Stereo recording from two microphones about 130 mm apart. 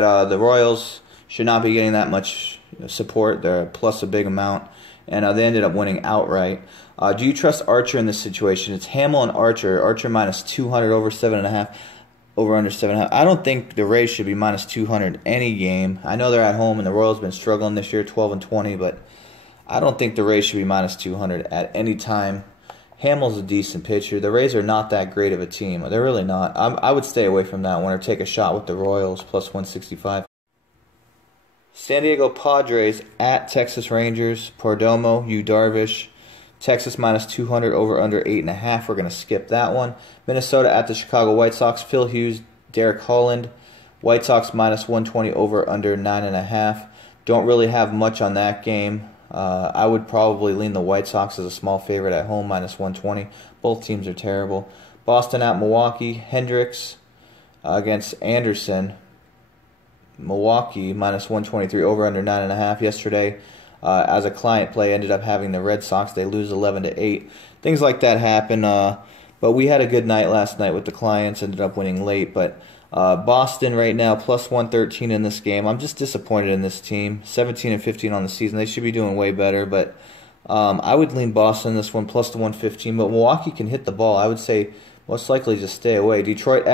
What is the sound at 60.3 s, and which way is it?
Speech, 40° left (ahead or behind).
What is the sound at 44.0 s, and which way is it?
Speech, 40° left (ahead or behind).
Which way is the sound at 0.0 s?
40° left (ahead or behind).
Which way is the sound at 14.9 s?
60° left (ahead or behind).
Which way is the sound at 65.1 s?
45° left (ahead or behind).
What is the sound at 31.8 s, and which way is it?
Speech, 40° left (ahead or behind).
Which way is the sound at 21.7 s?
40° left (ahead or behind).